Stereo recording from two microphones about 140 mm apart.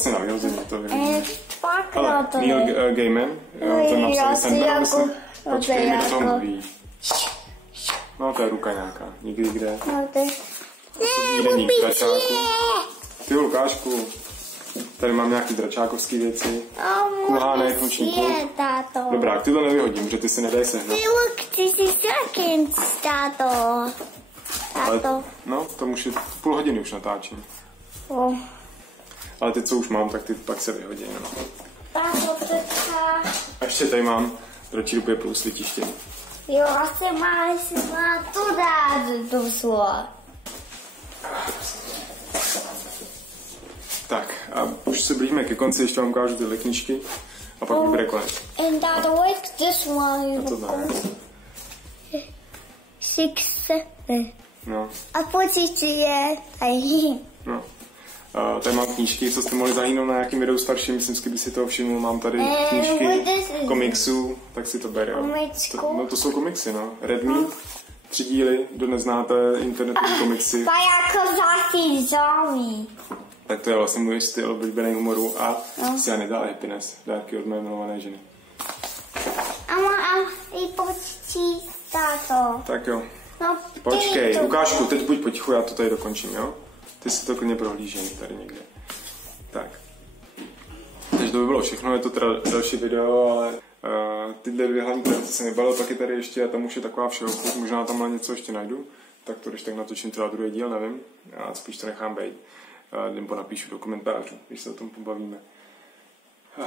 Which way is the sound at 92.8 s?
25° right (ahead or behind).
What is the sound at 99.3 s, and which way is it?
A man's voice, centre (ahead or behind).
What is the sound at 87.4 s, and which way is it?
Speech, 10° right (ahead or behind).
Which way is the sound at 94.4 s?
Centre (ahead or behind).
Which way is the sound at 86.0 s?
5° right (ahead or behind).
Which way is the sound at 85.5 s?
20° right (ahead or behind).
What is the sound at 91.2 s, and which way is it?
Speech, 10° right (ahead or behind).